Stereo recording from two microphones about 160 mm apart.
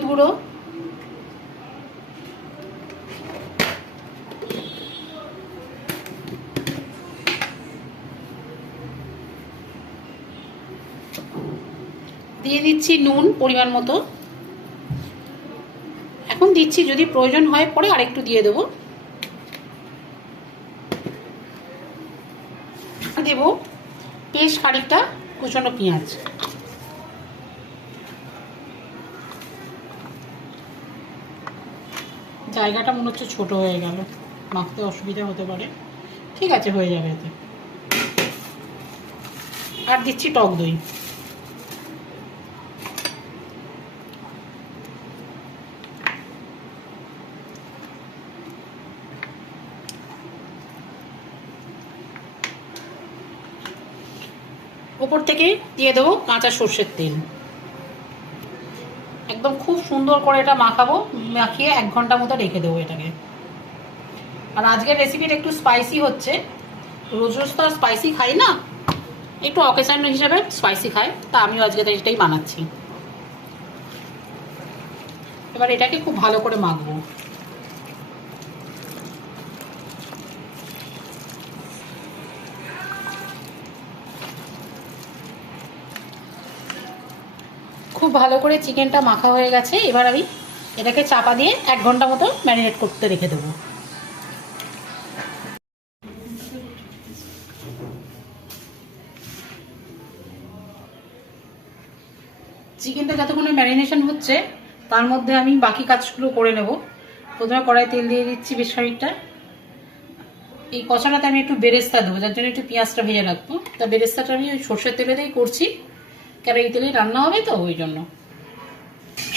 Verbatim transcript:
গুঁড়ো, দিয়ে দিচ্ছি নুন পরিমাণ মতো। এখন দিচ্ছি, যদি প্রয়োজন হয় পরে আরেকটু দিয়ে দেবো। দেব বেশ খানিকটা কুচনো পেঁয়াজ, জায়গাটা মনে হচ্ছে ছোট হয়ে গেল, মাখতে অসুবিধা হতে পারে, ঠিক আছে হয়ে যাবে এতে। আর দিচ্ছি টক দই, উপর থেকে দিয়ে দেবো কাঁচা সর্ষের তেল। একদম খুব সুন্দর করে এটা মাখাবো, মাখিয়ে এক ঘন্টা মতো রেখে দেবো এটাকে। আর আজকের রেসিপিটা একটু স্পাইসি হচ্ছে, রোজ রোজ তো আর স্পাইসি খাই না, একটু অকেশন হিসাবে স্পাইসি খাই, তা আমিও আজকে এটাই বানাচ্ছি। এবার এটাকে খুব ভালো করে মাখবো। খুব ভালো করে চিকেনটা মাখা হয়ে গেছে, এবার আমি এটাকে চাপা দিয়ে এক ঘন্টা মতো ম্যারিনেট করতে রেখে দেবো। চিকেনটা যতক্ষণে ম্যারিনেশন হচ্ছে তার মধ্যে আমি বাকি কাজগুলো করে নেব। প্রথমে কড়াই তেল দিয়ে দিচ্ছি বেশ খানিকটা। এই কষাটাতে আমি একটু বেরেস্তা দেবো, যার জন্য একটু পেঁয়াজটা ভেজে রাখবো। তা বেরেস্তাটা আমি ওই সর্ষের তেলে দিয়েই করছি, কারণ এই তেলে রান্না হবে তো ওই জন্য।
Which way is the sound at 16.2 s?
50° left (ahead or behind).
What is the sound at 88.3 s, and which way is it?
A woman's voice, 40° left (ahead or behind).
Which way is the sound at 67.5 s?
40° left (ahead or behind).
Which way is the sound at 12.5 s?
55° left (ahead or behind).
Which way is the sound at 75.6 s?
35° left (ahead or behind).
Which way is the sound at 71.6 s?
30° left (ahead or behind).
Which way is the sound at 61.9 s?
45° left (ahead or behind).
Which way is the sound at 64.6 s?
45° left (ahead or behind).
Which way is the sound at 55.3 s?
40° left (ahead or behind).